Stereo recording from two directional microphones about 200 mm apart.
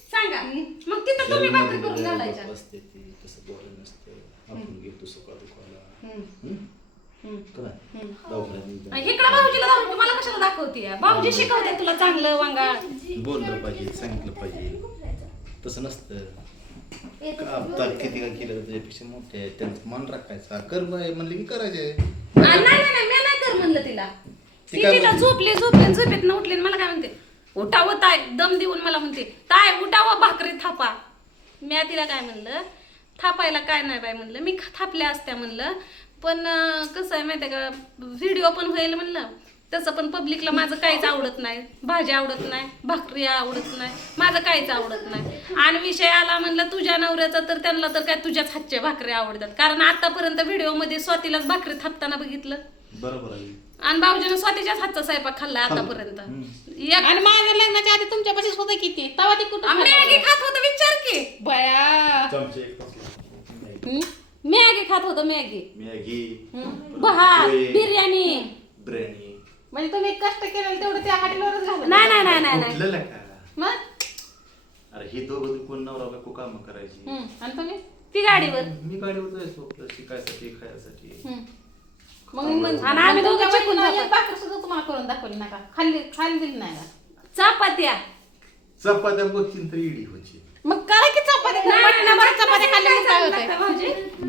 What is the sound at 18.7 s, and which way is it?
Speech, 25° right (ahead or behind).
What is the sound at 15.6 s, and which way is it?
Speech, 25° right (ahead or behind).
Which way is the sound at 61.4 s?
35° left (ahead or behind).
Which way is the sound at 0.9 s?
Centre (ahead or behind).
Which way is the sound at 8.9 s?
15° right (ahead or behind).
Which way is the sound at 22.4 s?
55° right (ahead or behind).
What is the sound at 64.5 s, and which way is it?
A woman's voice, 25° left (ahead or behind).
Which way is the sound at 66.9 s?
20° left (ahead or behind).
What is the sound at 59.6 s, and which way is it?
A woman's voice, 10° right (ahead or behind).